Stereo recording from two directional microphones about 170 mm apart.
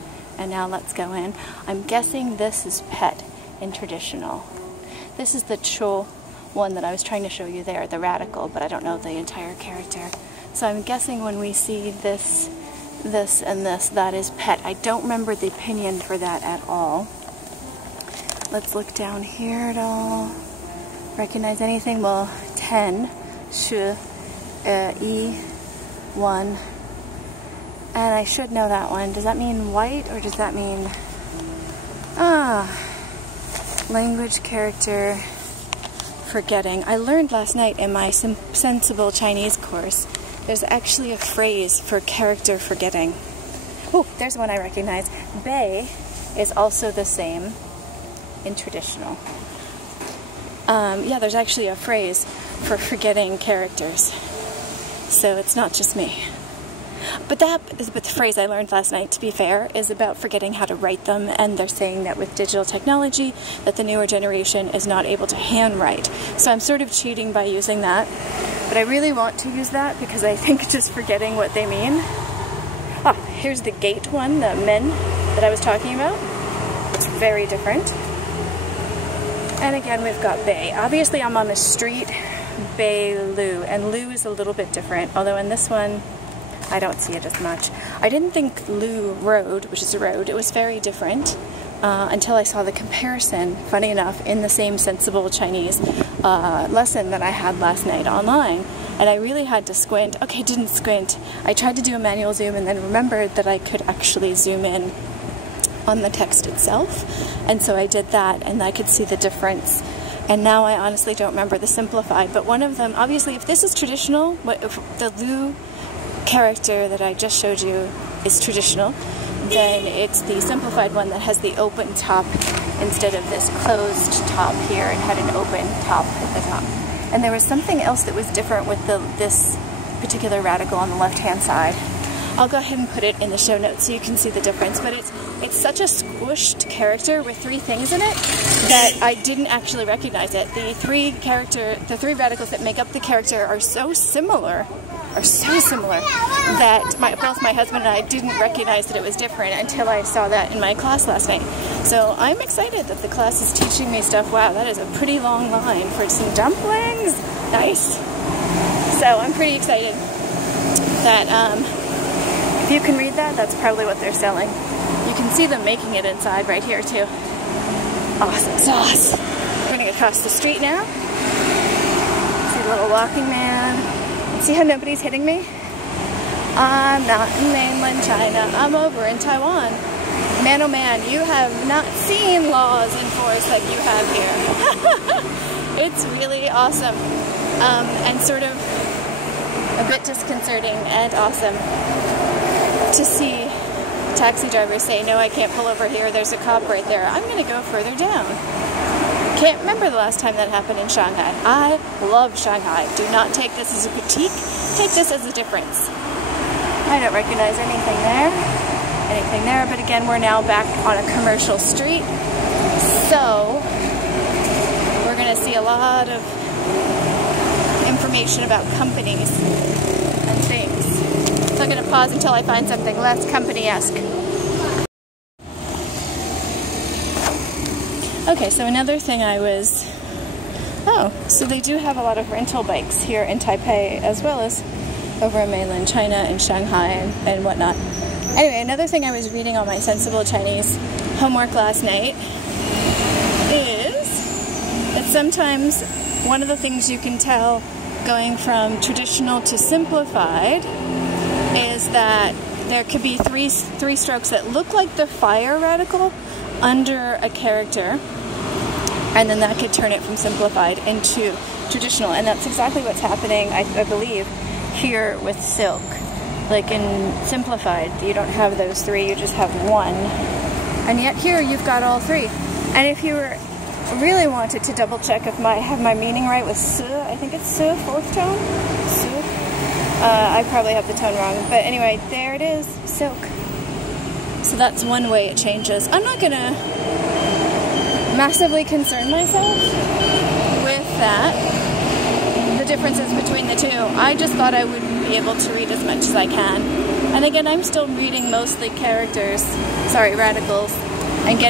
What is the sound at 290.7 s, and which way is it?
Vehicle, 25° right (ahead or behind).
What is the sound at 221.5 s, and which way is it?
Speech, 30° right (ahead or behind).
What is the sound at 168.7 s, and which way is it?
Speech, 40° right (ahead or behind).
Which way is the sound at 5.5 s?
Centre (ahead or behind).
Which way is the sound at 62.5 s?
30° right (ahead or behind).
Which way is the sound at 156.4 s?
10° right (ahead or behind).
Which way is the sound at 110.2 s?
40° right (ahead or behind).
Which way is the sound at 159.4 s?
30° right (ahead or behind).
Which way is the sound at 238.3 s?
20° right (ahead or behind).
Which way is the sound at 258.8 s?
20° right (ahead or behind).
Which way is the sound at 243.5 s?
40° right (ahead or behind).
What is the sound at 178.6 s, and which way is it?
Speech, 30° right (ahead or behind).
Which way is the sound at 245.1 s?
45° right (ahead or behind).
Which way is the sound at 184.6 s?
35° right (ahead or behind).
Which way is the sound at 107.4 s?
25° right (ahead or behind).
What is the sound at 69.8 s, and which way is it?
Speech, 15° right (ahead or behind).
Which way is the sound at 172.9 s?
15° right (ahead or behind).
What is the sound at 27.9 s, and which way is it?
A woman's voice, 15° right (ahead or behind).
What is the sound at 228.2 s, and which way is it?
A woman's voice, 25° right (ahead or behind).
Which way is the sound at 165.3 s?
25° right (ahead or behind).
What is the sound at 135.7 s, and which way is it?
Speech, 40° right (ahead or behind).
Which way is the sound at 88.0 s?
25° right (ahead or behind).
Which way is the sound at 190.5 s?
30° right (ahead or behind).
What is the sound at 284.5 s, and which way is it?
Speech, 35° right (ahead or behind).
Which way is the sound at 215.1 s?
30° right (ahead or behind).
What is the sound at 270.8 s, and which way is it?
Speech, 20° right (ahead or behind).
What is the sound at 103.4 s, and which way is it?
A woman's voice, 30° right (ahead or behind).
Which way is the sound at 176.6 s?
15° right (ahead or behind).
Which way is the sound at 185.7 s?
35° right (ahead or behind).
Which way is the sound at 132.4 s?
35° right (ahead or behind).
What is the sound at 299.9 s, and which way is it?
Speech, 20° right (ahead or behind).